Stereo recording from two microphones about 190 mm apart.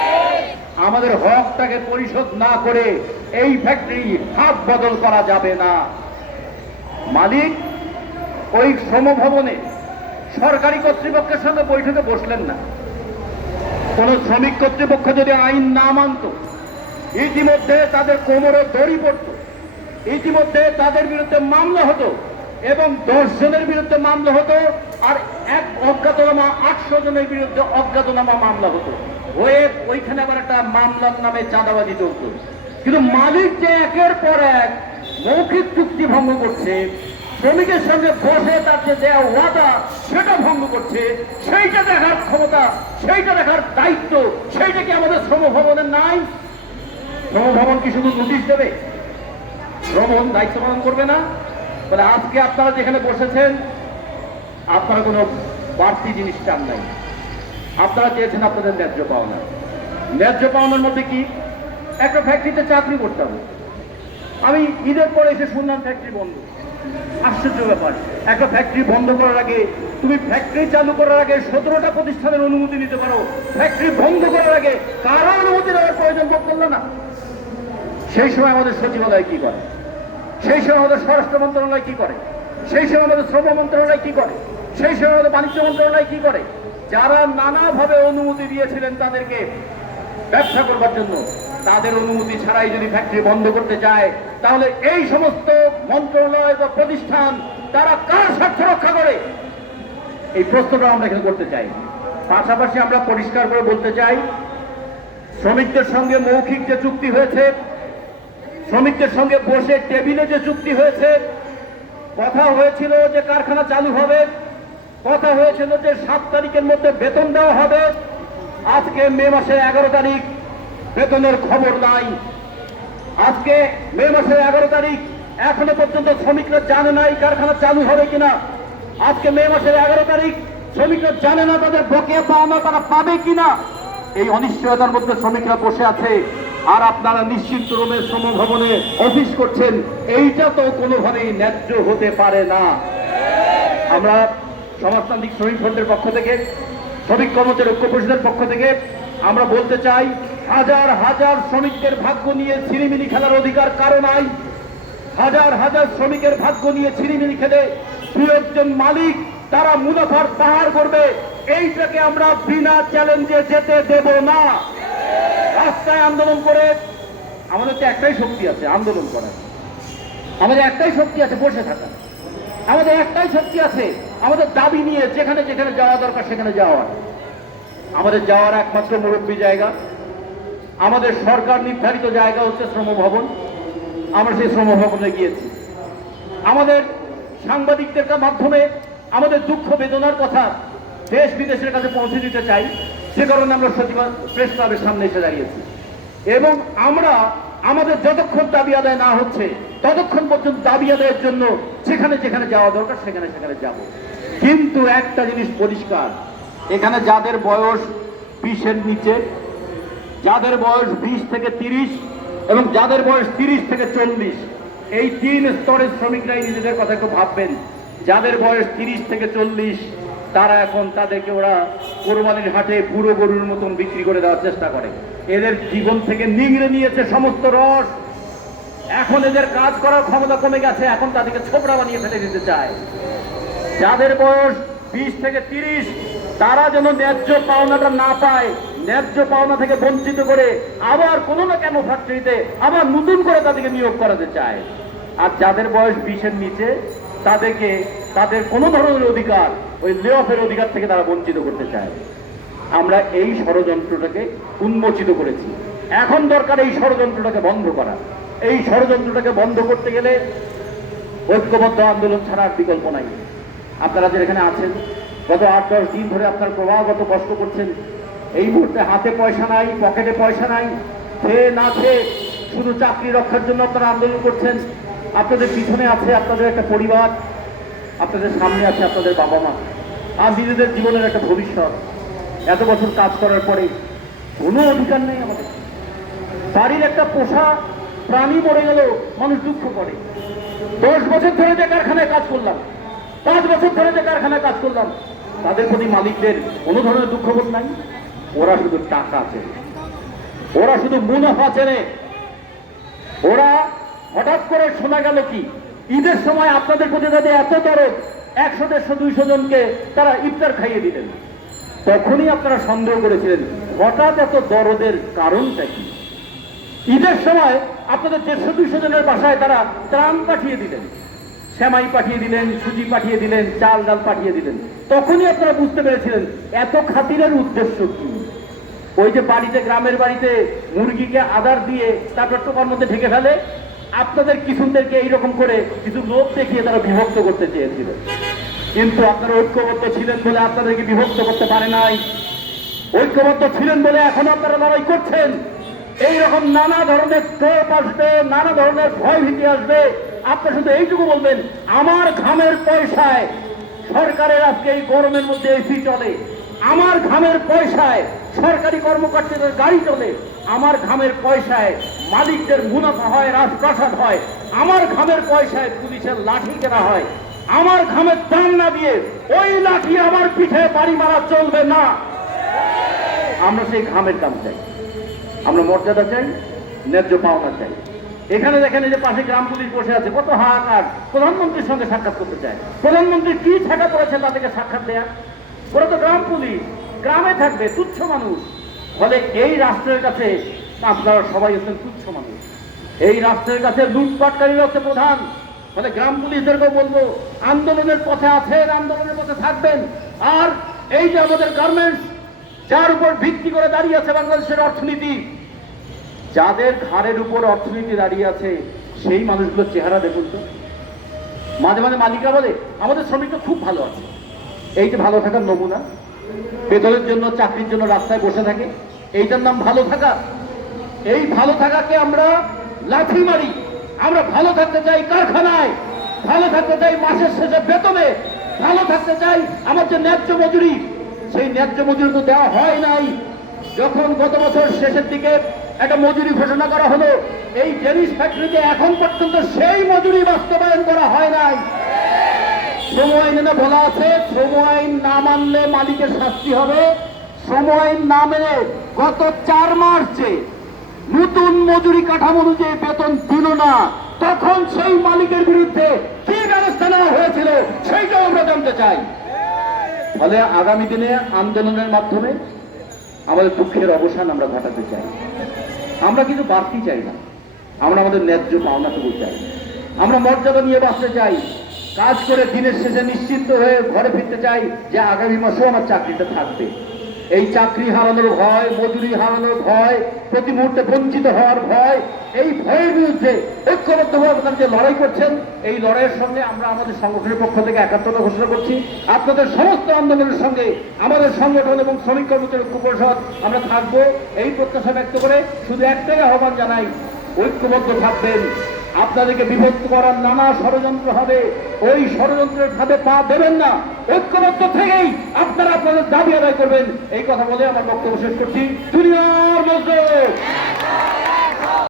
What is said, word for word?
আমাদের হকটাকে পরিশোধ না করে এই ফ্যাক্টরি হাত বদল করা যাবে না। মালিক ওই শ্রম ভবনে সরকারি কর্তৃপক্ষের সাথে বৈঠকে বসলেন না। কোন শ্রমিক কর্তৃপক্ষ যদি আইন না মানত, ইতিমধ্যে তাদের কোমরে দড়ি পড়ত, ইতিমধ্যে তাদের বিরুদ্ধে মামলা হতো এবং দশ জনের বিরুদ্ধে মামলা হতো, আর এক অজ্ঞাতনামা আটশো জনের বিরুদ্ধে অজ্ঞাতনামা মামলা হতো। হয়ে ওইখানে আবার একটা মামলার নামে চাঁদাবাজি চলত। কিন্তু মালিক যে একের পর এক মৌখিক চুক্তি ভঙ্গ করছে, শ্রমিকের সঙ্গে বসে তার যে দেওয়া ওয়াদা সেটা ভঙ্গ করছে, সেইটা দেখার ক্ষমতা, সেইটা দেখার দায়িত্ব, সেইটা কি আমাদের শ্রম ভবনের নাই? শ্রম ভবন কি শুধু নোটিশ দেবে? শ্রম ভবন দায়িত্ব পালন করবে না? বলে আজকে আপনারা যেখানে বসেছেন আপনারা কোনো বাড়তি জিনিস চান নাই, আপনারা চেয়েছেন আপনাদের ন্যায্য পাওনা। ন্যায্য পাওনার মধ্যে কি? একটা ফ্যাক্টরিতে চাকরি করতে হবে। আমি ঈদের পরে এসে শুনলাম ফ্যাক্টরি বন্ধ। আশ্চর্য ব্যাপার, একটা ফ্যাক্টরি বন্ধ করার আগে তুমি ফ্যাক্টরি চালু করার আগে সতেরোটা প্রতিষ্ঠানের অনুমতি নিতে পারো, ফ্যাক্টরি বন্ধ করার আগে কারো অনুমতি নেওয়ার প্রয়োজন বোধ করলো না। সেই সময় আমাদের সচিবালয় কি করে? সেই সময় আমাদের স্বরাষ্ট্র মন্ত্রণালয় কি করে? সেই সময় আমাদের শ্রম মন্ত্রণালয় কি করে? সেই সময় আমাদের বাণিজ্য মন্ত্রণালয় কি করে? যারা নানাভাবে অনুমতি দিয়েছিলেন তাদেরকে ব্যবসা করবার জন্য, তাদের অনুমতি ছাড়াই যদি ফ্যাক্টরি বন্ধ করতে চায়, তাহলে এই সমস্ত মন্ত্রণালয় বা প্রতিষ্ঠান তারা কার স্বার্থ রক্ষা করে? এই প্রশ্নটা আমরা এখানে করতে চাই। পাশাপাশি আমরা পরিষ্কার করে বলতে চাই, শ্রমিকদের সঙ্গে মৌখিক যে চুক্তি হয়েছে, শ্রমিকদের সঙ্গে বসে টেবিলে যে চুক্তি হয়েছে, কথা হয়েছিল যে কারখানা চালু হবে, কথা হয়েছিল যে সাত তারিখের মধ্যে বেতন দেওয়া হবে। আজকে মে মাসের এগারো তারিখ, বেতনের খবর নাই। আজকে মে মাসের এগারো তারিখ, এখনো পর্যন্ত শ্রমিকরা জানে না এই কারখানা চালু হবে কিনা। আজকে মে মাসের এগারো তারিখ, শ্রমিকরা জানে না তাদের বকেয়া পাওনা তারা পাবে কিনা। এই অনিশ্চয়তার মধ্যে শ্রমিকরা বসে আছে, আর আপনারা নিশ্চিন্ত রুমে শ্রম ভবনে অফিস করছেন। এইটা তো কোনোভাবেই ন্যায্য হতে পারে না। আমরা সমাজতান্ত্রিক শ্রমিক ফ্রন্টের পক্ষ থেকে, শ্রমিক কর্মচারী ঐক্য পরিষদের পক্ষ থেকে আমরা বলতে চাই, হাজার হাজার শ্রমিকদের ভাগ্য নিয়ে ছিনিমিনি খেলার অধিকার কারো নাই। হাজার হাজার শ্রমিকের ভাগ্য নিয়ে ছিনিমিনি খেলে দুই একজন মালিক তারা মুনাফার পাহাড় করবে, এইটাকে আমরা বিনা চ্যালেঞ্জে যেতে দেব না। রাস্তায় আন্দোলন করে আমাদের তো একটাই শক্তি আছে, আন্দোলন করার। আমাদের একটাই শক্তি আছে, বসে থাকা। আমাদের একটাই শক্তি আছে, আমাদের দাবি নিয়ে যেখানে যেখানে যাওয়া দরকার সেখানে যাওয়ার। আমাদের যাওয়ার একমাত্র মুরব্বী জায়গা, আমাদের সরকার নির্ধারিত জায়গা হচ্ছে শ্রম ভবন। আমরা সেই শ্রম ভবনে গিয়েছি। আমাদের সাংবাদিকদের মাধ্যমে আমাদের দুঃখ বেদনার কথা দেশ বিদেশের কাছে পৌঁছে দিতে চাই, সে কারণে আমরা সচিবালয় প্রেস ক্লাবের সামনে এসে দাঁড়িয়েছি। এবং আমরা আমাদের যতক্ষণ দাবি আদায় না হচ্ছে ততক্ষণ পর্যন্ত দাবি আদায়ের জন্য যেখানে যেখানে যাওয়া দরকার সেখানে সেখানে যাব। কিন্তু একটা জিনিস পরিষ্কার, এখানে যাদের বয়স বিশের নিচে, যাদের বয়স বিশ থেকে তিরিশ এবং যাদের বয়স তিরিশ থেকে চল্লিশ, এই তিন স্তরের শ্রমিকরাই নিজেদের কথা একটু ভাববেন। যাদের বয়স তিরিশ থেকে চল্লিশ তারা এখন তাদেরকে ওরা কোরবানির হাটে বুড়ো গরুর মতন বিক্রি করে দেওয়ার চেষ্টা করে। এদের জীবন থেকে নিংড়ে নিয়েছে সমস্ত রস। এখন এদের কাজ করার ক্ষমতা কমে গেছে, এখন তাদেরকে ছোবড়া বানিয়ে ফেলে দিতে চায়। যাদের বয়স বিশ থেকে তিরিশ তারা যেন ন্যায্য পাওনাটা না পায়, ন্যায্য পাওনা থেকে বঞ্চিত করে আবার কোনো না কেন ফ্যাক্টরিতে আবার নতুন করে তাদেরকে নিয়োগ করাতে চায়। আর যাদের বয়স বিশের নিচে তাদেরকে তাদের কোনো ধরনের অধিকার, ওই লে অফের অধিকার থেকে তারা বঞ্চিত করতে চায়। আমরা এই ষড়যন্ত্রটাকে উন্মোচিত করেছি। এখন দরকার এই ষড়যন্ত্রটাকে বন্ধ করা। এই ষড়যন্ত্রটাকে বন্ধ করতে গেলে ঐক্যবদ্ধ আন্দোলন ছাড়ার বিকল্প নাই। আপনারা যেখানে আছেন গত আট দশ দিন ধরে আপনারা ক্রমাগত কষ্ট করছেন, এই মুহূর্তে হাতে পয়সা নাই, পকেটে পয়সা নাই, খেয়ে না খেয়ে শুধু চাকরি রক্ষার জন্য আপনারা আন্দোলন করছেন। আপনাদের পিছনে আছে আপনাদের একটা পরিবার, আপনাদের সামনে আছে আপনাদের বাবা মা আর নিজেদের জীবনের একটা ভবিষ্যৎ। এত বছর কাজ করার পরে কোনো অধিকার নেই আমাদের। বাড়ির একটা পোষা প্রাণী মরে গেল মানুষ দুঃখ করে। দশ বছর ধরে যে কারখানায় কাজ করলাম, পাঁচ বছর ধরে যে কারখানায় কাজ করলাম, তাদের প্রতি মালিকদের কোনো ধরনের দুঃখবোধ নাই। ওরা শুধু টাকা চেনে, ওরা শুধু মুনাফা চেনে। ওরা হঠাৎ করে শোনা গেল কি ঈদের সময় আপনাদের প্রতি তাদের এত দরদ, একশো দেড়শো দুইশো জনকে তারা ইফতার খাইয়ে দিলেন। তখনই আপনারা সন্দেহ করেছিলেন হঠাৎ এত দরদের কারণটা কি। ঈদের সময় আপনাদের দেড়শো দুইশো জনের বাসায় তারা ত্রাণ পাঠিয়ে দিলেন, সেমাই পাঠিয়ে দিলেন, সুজি পাঠিয়ে দিলেন, চাল ডাল পাঠিয়ে দিলেন। তখনই আপনারা বুঝতে পেরেছিলেন এত খাতিরের উদ্দেশ্য কি। ওই যে বাড়িতে, গ্রামের বাড়িতে মুরগিকে আদার দিয়ে তারপর টোকার মধ্যে ঢেকে ফেলে, আপনাদের কিছুদেরকে এইরকম করে কিছু লোক দেখিয়ে তারা বিভক্ত করতে চেয়েছিল। কিন্তু আপনারা ঐক্যবদ্ধ ছিলেন বলে আপনাদেরকে বিভক্ত করতে পারে নাই। ঐক্যবদ্ধ ছিলেন বলে এখন আপনারা লড়াই করছেন। এইরকম নানা ধরনের টোপ আসবে, নানা ধরনের ভয় ভীতি আসবে। আপনারা শুধু এইটুকু বলবেন আমার ঘামের পয়সায় সরকারের আজকে এই গরমের মধ্যে এসি চলে, আমার ঘামের পয়সায় সরকারি কর্মকর্তাদের গাড়ি চলে, আমার ঘামের পয়সায় মালিকদের মুনাফা হয়, রাজপ্রাসাদ হয়, আমার ঘামের পয়সায় পুলিশের লাঠি কেনা হয়। আমার ঘামের দাম না দিয়ে ওই লাঠি আমার পিঠে বাড়ি মারা চলবে না। আমরা সেই ঘামের দাম চাই, আমরা মর্যাদা চাই, ন্যায্য পাওনা চাই। এখানে দেখেন যে পাশে গ্রাম পুলিশ বসে আছে, কত হাহাকার, প্রধানমন্ত্রীর সঙ্গে সাক্ষাৎ করতে চায়। প্রধানমন্ত্রী কি ঠেকা করেছে তাদেরকে সাক্ষাৎ দেয়া? ওরা তো গ্রাম পুলিশ, গ্রামে থাকবে, তুচ্ছ মানুষ। ফলে এই রাষ্ট্রের কাছে আপনারা সবাই হচ্ছেন তুচ্ছ মানুষ। এই রাষ্ট্রের কাছে লুটপাটকারীরা হচ্ছে প্রধান। ফলে গ্রাম পুলিশদেরকেও বলবো আন্দোলনের পথে আছেন, আন্দোলনের পথে থাকবেন। আর এই যে আমাদের গার্মেন্টস, যার উপর ভিত্তি করে দাঁড়িয়ে আছে বাংলাদেশের অর্থনীতি, যাদের ঘাড়ের উপর অর্থনীতি দাঁড়িয়ে আছে সেই মানুষগুলোর চেহারা দেখুন তো। মাঝে মাঝে মালিকরা বলে আমাদের শ্রমিকরা খুব ভালো আছে। এই যে ভালো থাকার নমুনা, বেতনের জন্য, চাকরির জন্য রাস্তায় বসে থাকে, এইটার নাম ভালো থাকা? এই ভালো থাকাকে আমরা লাথি মারি। আমরা ভালো থাকতে চাই কারখানায়, ভালো থাকতে চাই মাসের শেষে বেতনে, ভালো থাকতে চাই আমার যে ন্যায্য মজুরি, সেই ন্যায্য মজুরি তো দেওয়া হয় নাই। যখন গত বছর শেষের দিকে একটা মজুরি ঘোষণা করা হলো, এই ডেনিশ ফ্যাক্টরিতে এখন পর্যন্ত সেই মজুরি বাস্তবায়ন করা হয় নাই। শ্রম আইনে না বলা আছে শ্রম আইন না মানলে মালিকের শাস্তি হবে। শ্রম আইন না মেনে গত চার মার্চে নতুন মজুরি কাঠামো অনুযায়ী বেতন দিল না, তখন সেই মালিকের বিরুদ্ধে কি ব্যবস্থা নেওয়া হয়েছিল সেইটাও আমরা জানতে চাই। ফলে আগামী দিনে আন্দোলনের মাধ্যমে আমাদের দুঃখের অবসান আমরা ঘটাতে চাই। আমরা কিছু বাড়তি চাই না, আমরা আমাদের ন্যায্য পাওনাটুকু চাই। আমরা মর্যাদা নিয়ে বাঁচতে চাই, কাজ করে দিনের শেষে নিশ্চিন্ত হয়ে ঘরে ফিরতে চাই যে আগামী মাসেও আমার চাকরিটা থাকবে। এই চাকরি হারানোর ভয়, মজুরি হারানোর ভয়, প্রতি মুহূর্তে বঞ্চিত হওয়ার ভয়, এই ভয়ের বিরুদ্ধে ঐক্যবদ্ধভাবে আপনারা যে লড়াই করছেন, এই লড়াইয়ের সঙ্গে আমরা আমাদের সংগঠনের পক্ষ থেকে একাত্মতা ঘোষণা করছি। আপনাদের সমস্ত আন্দোলনের সঙ্গে আমাদের সংগঠন এবং শ্রমিক কর্মচারী ঐক্য পরিষদ আমরা থাকবো, এই প্রত্যাশা ব্যক্ত করে শুধু একটাই আহ্বান জানাই, ঐক্যবদ্ধ থাকবেন। আপনাদেরকে বিভক্ত করার নানা ষড়যন্ত্র হবে, ওই ষড়যন্ত্রের ফাঁদে পা দেবেন না। ঐক্যবদ্ধ থেকেই আপনারা আপনাদের দাবি আদায় করবেন। এই কথা বলে আমার বক্তব্য শেষ করছি। দুনিয়ার মজদুর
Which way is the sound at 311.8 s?
55° right (ahead or behind).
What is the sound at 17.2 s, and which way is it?
A man's voice, 45° right (ahead or behind).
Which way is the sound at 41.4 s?
50° right (ahead or behind).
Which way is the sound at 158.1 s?
45° right (ahead or behind).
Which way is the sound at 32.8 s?
55° right (ahead or behind).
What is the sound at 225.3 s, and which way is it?
A man's voice, 45° right (ahead or behind).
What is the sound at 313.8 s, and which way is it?
Speech, 40° right (ahead or behind).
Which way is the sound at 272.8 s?
50° right (ahead or behind).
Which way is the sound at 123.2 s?
50° right (ahead or behind).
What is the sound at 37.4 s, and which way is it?
A man's voice, 55° right (ahead or behind).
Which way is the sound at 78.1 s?
55° right (ahead or behind).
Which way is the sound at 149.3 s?
50° right (ahead or behind).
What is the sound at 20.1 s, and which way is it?
A man's voice, 60° right (ahead or behind).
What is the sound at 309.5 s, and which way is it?
A man's voice, 60° right (ahead or behind).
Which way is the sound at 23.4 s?
45° right (ahead or behind).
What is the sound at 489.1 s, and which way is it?
A man's voice, 55° right (ahead or behind).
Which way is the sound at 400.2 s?
55° right (ahead or behind).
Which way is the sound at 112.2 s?
55° right (ahead or behind).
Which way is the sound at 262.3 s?
50° right (ahead or behind).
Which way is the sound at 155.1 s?
45° right (ahead or behind).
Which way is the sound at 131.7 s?
40° right (ahead or behind).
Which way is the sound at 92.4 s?
55° right (ahead or behind).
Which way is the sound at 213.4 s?
45° right (ahead or behind).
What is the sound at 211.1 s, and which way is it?
A man's voice, centre (ahead or behind).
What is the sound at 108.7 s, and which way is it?
A man's voice, 55° right (ahead or behind).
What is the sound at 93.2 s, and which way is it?
A man's voice, 55° right (ahead or behind).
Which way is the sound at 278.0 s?
45° right (ahead or behind).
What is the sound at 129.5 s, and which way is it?
A man's voice, 60° right (ahead or behind).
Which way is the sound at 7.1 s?
55° right (ahead or behind).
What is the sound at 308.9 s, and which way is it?
Speech, 45° right (ahead or behind).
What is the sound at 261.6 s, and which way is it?
Speech, 35° right (ahead or behind).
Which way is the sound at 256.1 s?
35° right (ahead or behind).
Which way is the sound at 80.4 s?
60° right (ahead or behind).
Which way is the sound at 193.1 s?
50° right (ahead or behind).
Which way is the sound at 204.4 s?
55° right (ahead or behind).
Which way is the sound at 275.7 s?
50° right (ahead or behind).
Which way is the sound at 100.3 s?
55° right (ahead or behind).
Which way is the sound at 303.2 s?
55° right (ahead or behind).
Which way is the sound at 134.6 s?
15° left (ahead or behind).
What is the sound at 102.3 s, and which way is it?
A man's voice, 55° right (ahead or behind).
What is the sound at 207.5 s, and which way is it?
A man's voice, 10° right (ahead or behind).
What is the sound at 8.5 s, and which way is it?
A man's voice, 55° right (ahead or behind).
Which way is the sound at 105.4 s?
55° right (ahead or behind).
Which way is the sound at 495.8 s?
55° right (ahead or behind).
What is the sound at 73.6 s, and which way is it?
A man's voice, 50° right (ahead or behind).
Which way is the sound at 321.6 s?
60° right (ahead or behind).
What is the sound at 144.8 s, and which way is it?
Speech, 50° right (ahead or behind).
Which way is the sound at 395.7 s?
60° right (ahead or behind).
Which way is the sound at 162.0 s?
45° right (ahead or behind).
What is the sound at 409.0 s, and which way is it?
A man's voice, 55° right (ahead or behind).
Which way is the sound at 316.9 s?
60° right (ahead or behind).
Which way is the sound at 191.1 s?
45° right (ahead or behind).